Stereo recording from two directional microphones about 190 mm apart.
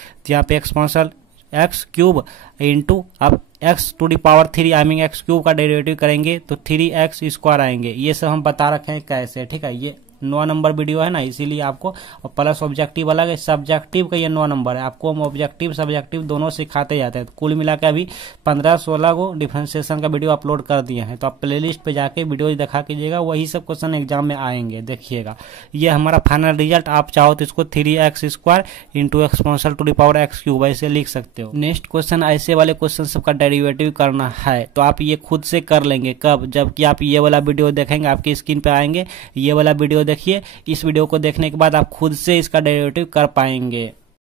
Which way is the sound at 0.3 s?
40° right (ahead or behind).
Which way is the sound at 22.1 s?
25° right (ahead or behind).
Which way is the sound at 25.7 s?
40° right (ahead or behind).